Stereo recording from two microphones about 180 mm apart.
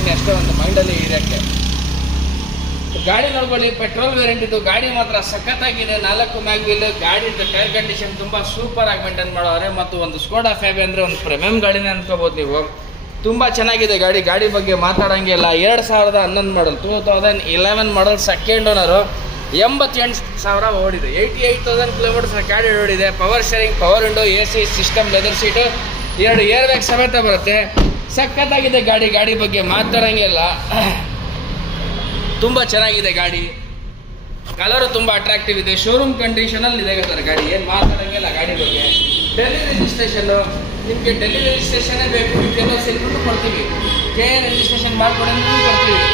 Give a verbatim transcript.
ಅಷ್ಟೇ ಒಂದು ಮೈಂಡಲ್ಲಿ ಇರೋಕ್ಕೆ. ಗಾಡಿ ನೋಡ್ಕೊಳ್ಳಿ, ಪೆಟ್ರೋಲ್ ವೇರಿಯಂಟ್ ಇದು. ಗಾಡಿ ಮಾತ್ರ ಸಖತ್ತಾಗಿದೆ. ನಾಲ್ಕು ಮ್ಯಾಗ್ ವೀಲ್, ಗಾಡಿ ಟೈರ್ ಕಂಡೀಷನ್ ತುಂಬ ಸೂಪರ್ ಆಗಿ ಮೇಂಟೈನ್ ಮಾಡೋರೆ. ಮತ್ತು ಒಂದು ಸ್ಕೋಡಾ ಫ್ಯಾಬಿ ಅಂದರೆ ಒಂದು ಪ್ರೀಮಿಯಂ ಗಾಡಿನೇ ಅನ್ಕೋಬೋದು ನೀವು. ತುಂಬ ಚೆನ್ನಾಗಿದೆ ಗಾಡಿ. ಗಾಡಿ ಬಗ್ಗೆ ಮಾತಾಡೋಂಗಿಲ್ಲ. ಎರಡು ಸಾವಿರದ ಹನ್ನೊಂದು ಮಾಡಲ್, ಟೂ ತೌಸಂಡ್ ಇಲೆವೆನ್ ಮಾಡಲ್, ಸೆಕೆಂಡ್ ಓನರು. ಎಂಬತ್ತೆಂಟು ಸಾವಿರ ಓಡಿದೆ. ಏಯ್ಟಿ ಏಯ್ಟ್ ತೌಸಂಡ್ ಕಿಲೋಮೀಟರ್ಸ್ ಗಾಡಿ ಓಡಿದೆ. Power sharing, power window, A C system, leather seat, ಎರಡು ಏರ್ ಬ್ಯಾಗ್ ಸಮೇತ ಬರುತ್ತೆ. ಸಖತ್ತಾಗಿದೆ ಗಾಡಿ. ಗಾಡಿ ಬಗ್ಗೆ ಮಾತಾಡೋಂಗಿಲ್ಲ. ತುಂಬ ಚೆನ್ನಾಗಿದೆ ಗಾಡಿ. ಕಲರು ತುಂಬ ಅಟ್ರಾಕ್ಟಿವ್ ಇದೆ. ಶೋರೂಮ್ ಕಂಡೀಷನಲ್ಲಿ ಇದೆ ಸರ್ ಗಾಡಿ. ಏನು ಮಾತಾಡೋಂಗಿಲ್ಲ ಗಾಡಿ ಬಗ್ಗೆ. ಡೆಲ್ಲಿ ರಿಜಿಸ್ಟ್ರೇಷನ್ನು, ನಿಮಗೆ ಡೆಲ್ಲಿ ರಿಜಿಸ್ಟ್ರೇಷನ್ನೇ ಬೇಕು, ಕೆಲವು ಸೆಲ್ಫ್ ಕೊಡ್ತೀವಿ. ಕೆ ರಿಜಿಸ್ಟ್ರೇಷನ್ ಮಾಡ್ಕೊಡೋದು ಕೊಡ್ತೀವಿ.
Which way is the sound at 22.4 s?
15° right (ahead or behind).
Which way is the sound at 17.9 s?
20° left (ahead or behind).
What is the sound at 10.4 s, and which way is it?
A man's voice, 50° left (ahead or behind).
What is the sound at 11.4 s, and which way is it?
A man's voice, 30° left (ahead or behind).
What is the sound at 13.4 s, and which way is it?
A man's voice, 35° left (ahead or behind).